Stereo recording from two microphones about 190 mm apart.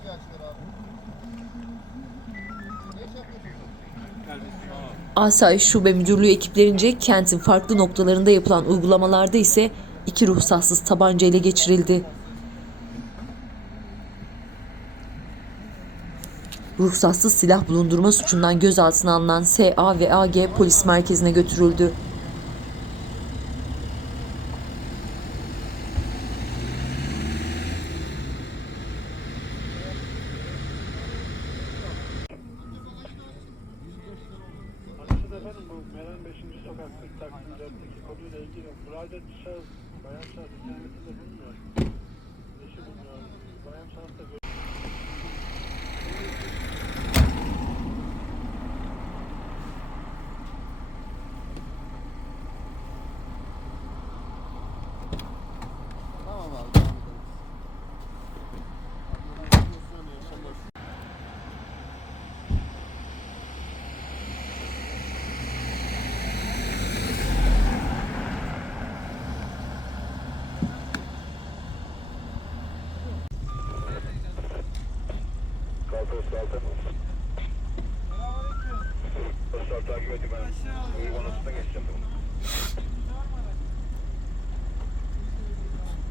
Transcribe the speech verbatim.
Asayiş Şube Müdürlüğü ekiplerince kentin farklı noktalarında yapılan uygulamalarda ise iki ruhsatsız tabanca ele geçirildi. Ruhsatsız silah bulundurma suçundan gözaltına alınan S A ve A G polis merkezine götürüldü. Efendim bu Meren beşinci sokak kırk taksim dörtteki konuyla ilgili müracaat şahıs bayan şahıs internetinde bulunmuyor. Eşi bulunuyor. Bayan şahıs da tamam abi. Dostlar takip edin ben. Uygulamasına geçeceğim.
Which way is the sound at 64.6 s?
50° left (ahead or behind).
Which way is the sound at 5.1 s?
25° right (ahead or behind).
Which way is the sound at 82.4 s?
10° left (ahead or behind).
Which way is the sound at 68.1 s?
5° left (ahead or behind).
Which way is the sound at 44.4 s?
45° left (ahead or behind).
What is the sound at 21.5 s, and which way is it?
Speech, 20° right (ahead or behind).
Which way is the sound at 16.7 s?
20° right (ahead or behind).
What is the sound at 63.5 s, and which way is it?
Vehicle, 45° left (ahead or behind).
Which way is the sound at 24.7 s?
45° left (ahead or behind).